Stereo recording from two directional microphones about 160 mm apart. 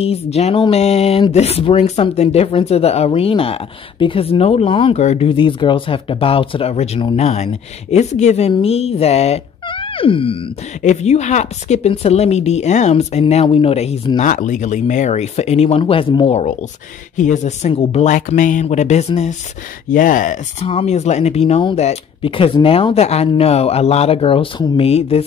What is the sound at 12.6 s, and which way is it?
Speech, 45° left (ahead or behind).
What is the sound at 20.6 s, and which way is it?
Speech, 40° left (ahead or behind).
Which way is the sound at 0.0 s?
40° left (ahead or behind).